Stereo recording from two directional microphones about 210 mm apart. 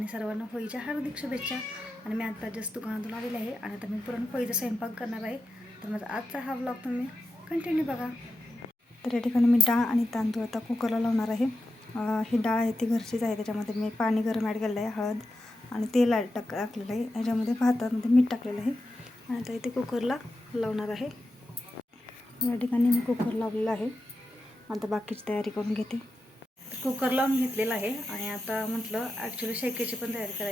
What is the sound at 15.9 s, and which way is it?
A woman's voice, centre (ahead or behind).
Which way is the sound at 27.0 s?
5° right (ahead or behind).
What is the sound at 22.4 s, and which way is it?
A woman's voice, 5° left (ahead or behind).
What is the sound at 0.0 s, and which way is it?
Speech, 5° right (ahead or behind).